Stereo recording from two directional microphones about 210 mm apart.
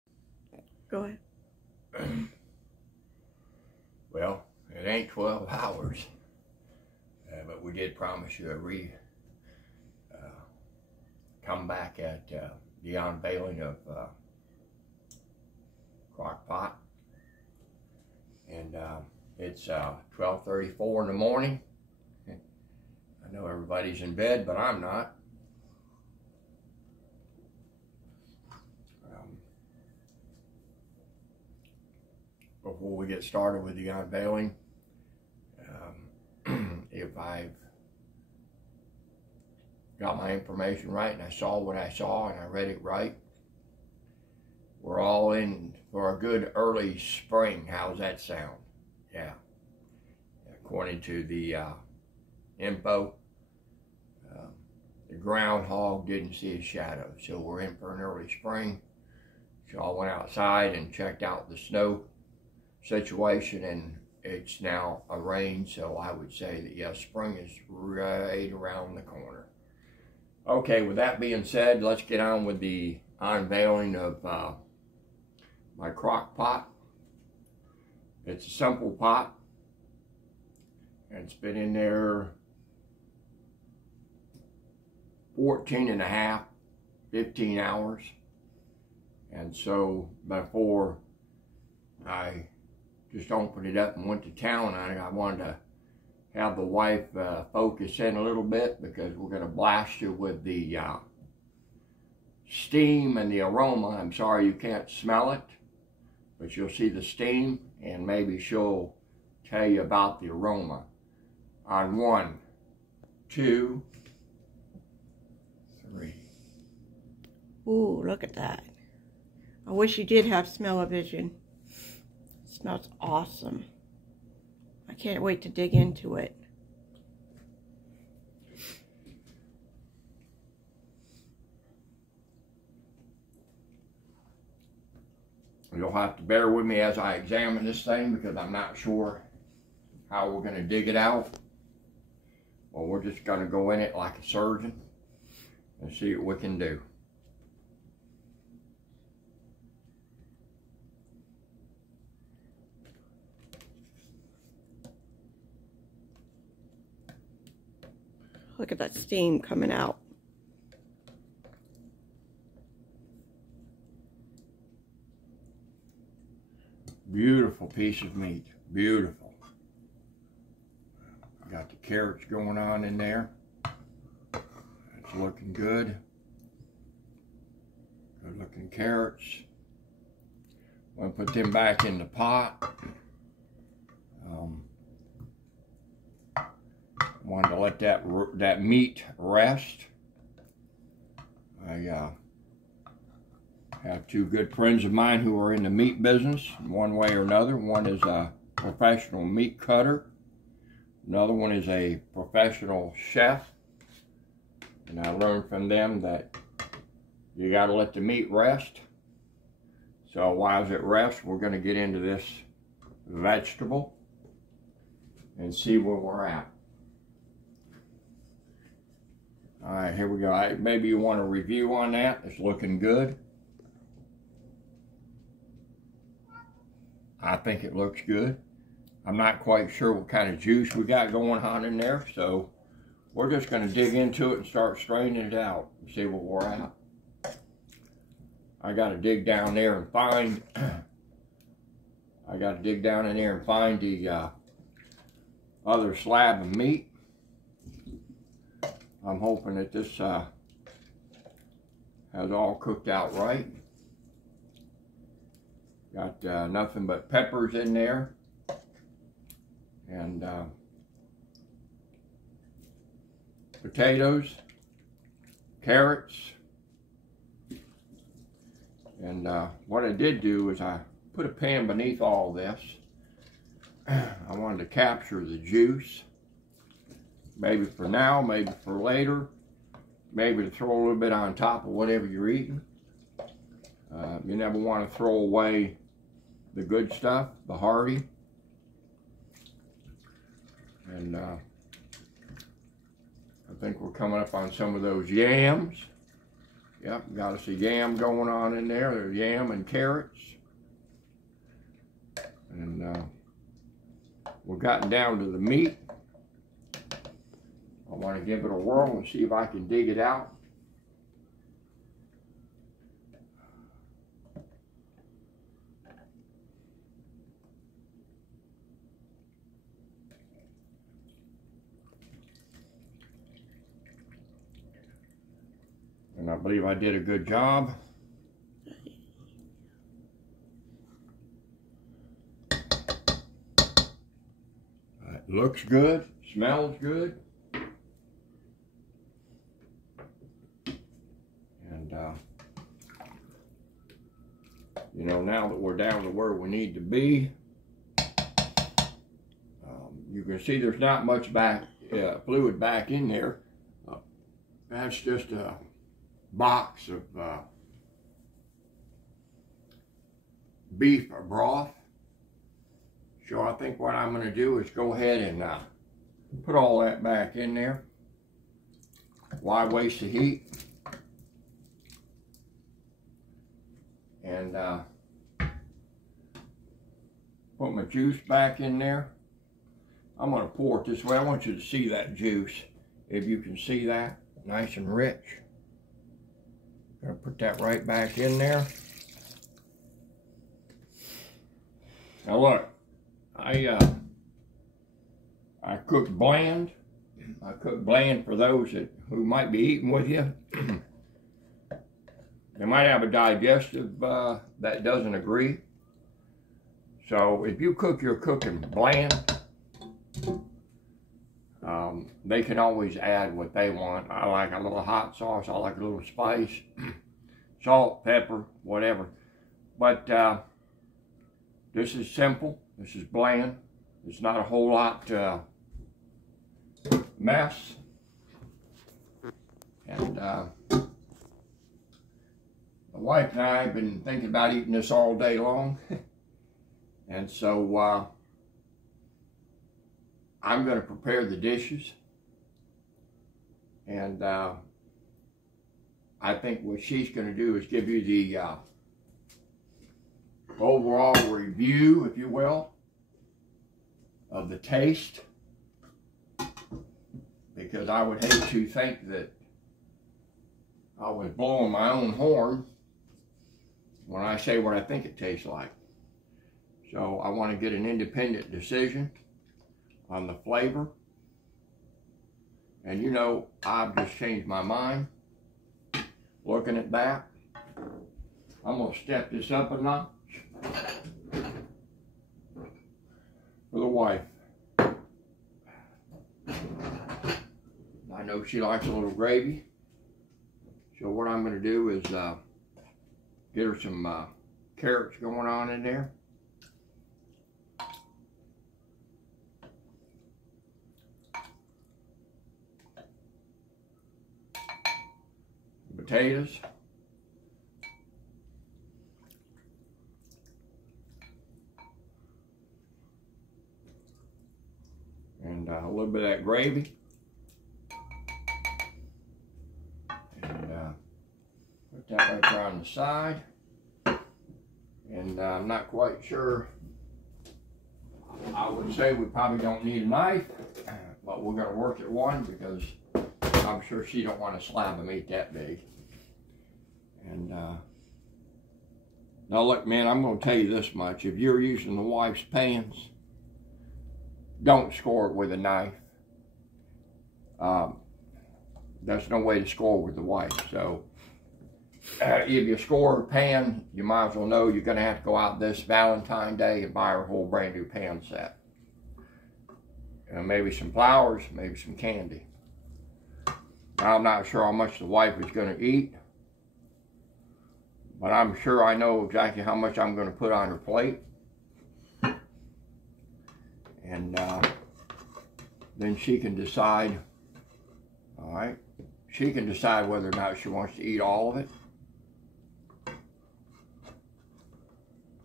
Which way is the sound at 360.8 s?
15° left (ahead or behind).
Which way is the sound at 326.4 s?
35° left (ahead or behind).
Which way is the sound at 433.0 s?
15° left (ahead or behind).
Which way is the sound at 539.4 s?
25° left (ahead or behind).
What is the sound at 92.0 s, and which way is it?
Speech, 10° left (ahead or behind).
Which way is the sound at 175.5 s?
45° left (ahead or behind).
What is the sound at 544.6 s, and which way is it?
Speech, 20° left (ahead or behind).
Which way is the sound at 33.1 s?
10° left (ahead or behind).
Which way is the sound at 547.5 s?
10° left (ahead or behind).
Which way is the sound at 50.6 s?
10° left (ahead or behind).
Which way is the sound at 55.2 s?
10° left (ahead or behind).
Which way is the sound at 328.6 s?
Centre (ahead or behind).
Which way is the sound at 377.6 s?
25° left (ahead or behind).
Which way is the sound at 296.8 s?
15° left (ahead or behind).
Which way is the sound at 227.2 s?
50° left (ahead or behind).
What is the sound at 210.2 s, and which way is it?
Speech, 20° left (ahead or behind).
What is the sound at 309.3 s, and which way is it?
Speech, 20° left (ahead or behind).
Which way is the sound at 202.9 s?
15° left (ahead or behind).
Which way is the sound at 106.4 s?
10° left (ahead or behind).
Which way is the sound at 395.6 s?
35° left (ahead or behind).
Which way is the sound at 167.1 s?
35° left (ahead or behind).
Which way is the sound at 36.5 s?
15° left (ahead or behind).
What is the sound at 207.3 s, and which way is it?
Speech, 30° left (ahead or behind).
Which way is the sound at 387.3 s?
45° left (ahead or behind).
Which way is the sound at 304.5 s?
15° left (ahead or behind).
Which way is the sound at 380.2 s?
25° left (ahead or behind).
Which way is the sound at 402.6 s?
40° left (ahead or behind).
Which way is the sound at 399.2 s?
40° left (ahead or behind).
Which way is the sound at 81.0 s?
10° left (ahead or behind).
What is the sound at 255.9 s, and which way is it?
Speech, 20° left (ahead or behind).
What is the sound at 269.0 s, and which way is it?
Speech, 15° left (ahead or behind).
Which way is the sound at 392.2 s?
40° left (ahead or behind).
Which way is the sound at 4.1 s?
10° left (ahead or behind).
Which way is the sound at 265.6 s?
15° left (ahead or behind).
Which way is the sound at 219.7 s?
20° left (ahead or behind).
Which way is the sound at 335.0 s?
50° left (ahead or behind).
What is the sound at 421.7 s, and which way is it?
Speech, 10° left (ahead or behind).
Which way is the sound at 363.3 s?
15° left (ahead or behind).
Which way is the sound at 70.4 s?
10° left (ahead or behind).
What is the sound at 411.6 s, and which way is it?
Speech, 10° left (ahead or behind).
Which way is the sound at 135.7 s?
10° left (ahead or behind).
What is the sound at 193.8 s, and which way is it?
Speech, 40° left (ahead or behind).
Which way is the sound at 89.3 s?
10° left (ahead or behind).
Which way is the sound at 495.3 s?
15° left (ahead or behind).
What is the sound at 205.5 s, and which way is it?
Speech, 30° left (ahead or behind).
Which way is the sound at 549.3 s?
15° left (ahead or behind).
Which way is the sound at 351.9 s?
30° left (ahead or behind).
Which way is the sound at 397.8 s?
35° left (ahead or behind).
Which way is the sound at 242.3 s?
25° left (ahead or behind).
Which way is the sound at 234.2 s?
25° left (ahead or behind).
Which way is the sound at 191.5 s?
40° left (ahead or behind).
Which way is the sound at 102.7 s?
10° left (ahead or behind).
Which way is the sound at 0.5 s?
Centre (ahead or behind).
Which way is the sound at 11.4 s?
15° left (ahead or behind).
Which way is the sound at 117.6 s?
10° right (ahead or behind).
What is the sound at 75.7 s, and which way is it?
Speech, 15° left (ahead or behind).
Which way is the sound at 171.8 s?
45° left (ahead or behind).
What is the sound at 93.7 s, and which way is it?
Speech, 10° left (ahead or behind).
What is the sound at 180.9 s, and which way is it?
Speech, 50° left (ahead or behind).